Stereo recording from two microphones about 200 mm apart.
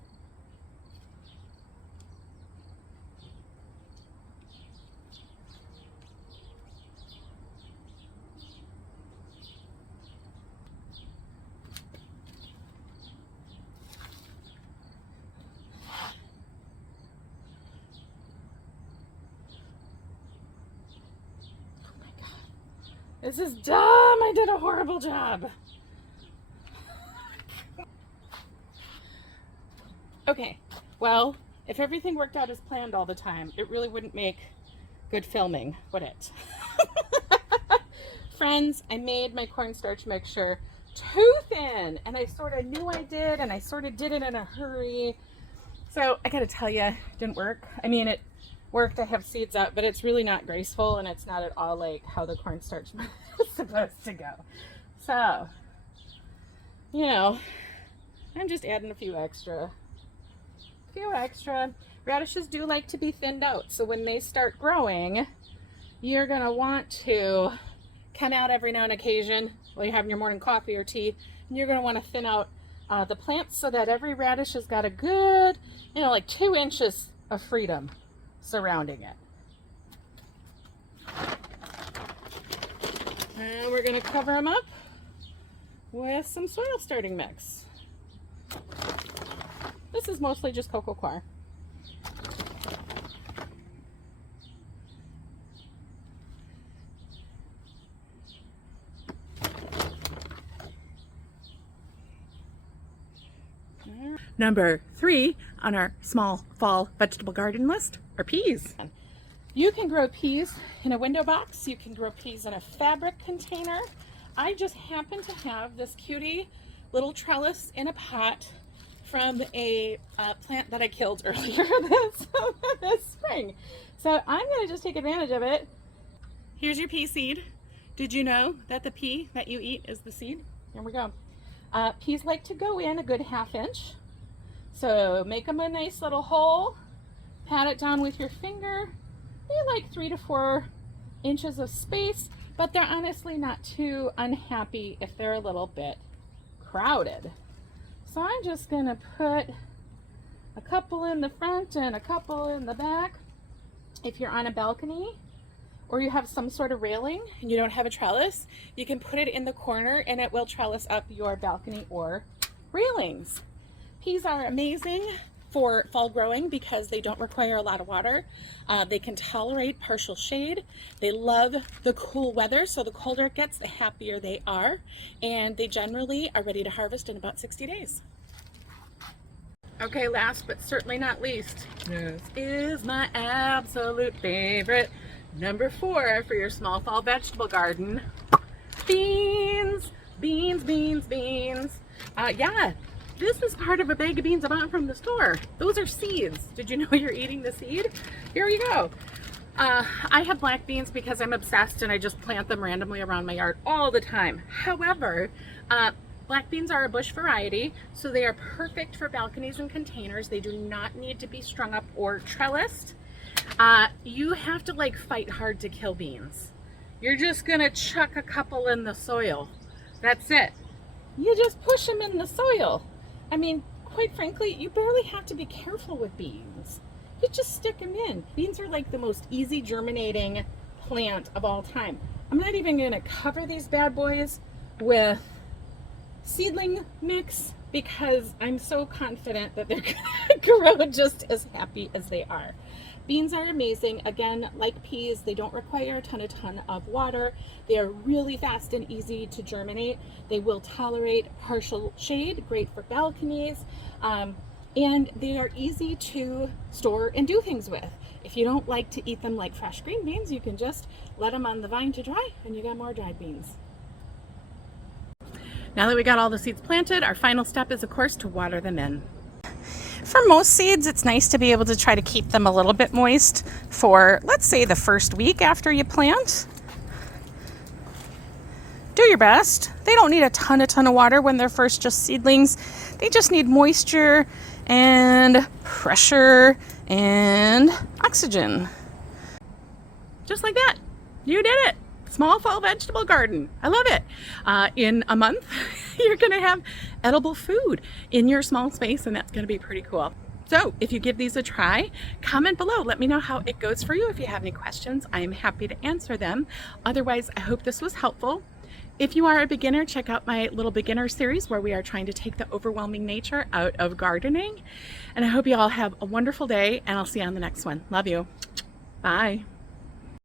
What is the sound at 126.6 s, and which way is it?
A woman's voice, 35° left (ahead or behind).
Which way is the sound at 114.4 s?
30° left (ahead or behind).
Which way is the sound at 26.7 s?
30° left (ahead or behind).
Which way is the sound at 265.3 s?
5° left (ahead or behind).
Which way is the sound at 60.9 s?
15° left (ahead or behind).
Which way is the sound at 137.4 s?
25° left (ahead or behind).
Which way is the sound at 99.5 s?
30° left (ahead or behind).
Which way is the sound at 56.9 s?
30° left (ahead or behind).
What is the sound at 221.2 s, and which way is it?
A woman's voice, 25° left (ahead or behind).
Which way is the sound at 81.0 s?
15° right (ahead or behind).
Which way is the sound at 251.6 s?
30° left (ahead or behind).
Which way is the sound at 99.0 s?
15° left (ahead or behind).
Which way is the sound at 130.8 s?
25° left (ahead or behind).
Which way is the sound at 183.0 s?
5° left (ahead or behind).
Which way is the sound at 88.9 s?
30° left (ahead or behind).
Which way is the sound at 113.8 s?
15° left (ahead or behind).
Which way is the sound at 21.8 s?
25° left (ahead or behind).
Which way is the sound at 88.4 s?
10° left (ahead or behind).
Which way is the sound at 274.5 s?
10° left (ahead or behind).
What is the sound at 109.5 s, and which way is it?
A woman's voice, 30° left (ahead or behind).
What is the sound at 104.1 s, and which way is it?
A woman's voice, 5° left (ahead or behind).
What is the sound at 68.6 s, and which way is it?
A woman's voice, 30° left (ahead or behind).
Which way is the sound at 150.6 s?
20° left (ahead or behind).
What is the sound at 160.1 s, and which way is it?
A woman's voice, 30° left (ahead or behind).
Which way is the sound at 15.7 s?
25° left (ahead or behind).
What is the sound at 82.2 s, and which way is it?
Typewriter, 30° left (ahead or behind).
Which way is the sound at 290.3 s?
5° left (ahead or behind).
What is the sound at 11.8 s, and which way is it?
Shuffling cards, 20° left (ahead or behind).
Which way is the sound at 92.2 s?
25° left (ahead or behind).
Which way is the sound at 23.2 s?
25° left (ahead or behind).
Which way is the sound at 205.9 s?
5° left (ahead or behind).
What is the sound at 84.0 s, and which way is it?
A woman's voice, 25° left (ahead or behind).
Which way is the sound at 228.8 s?
30° left (ahead or behind).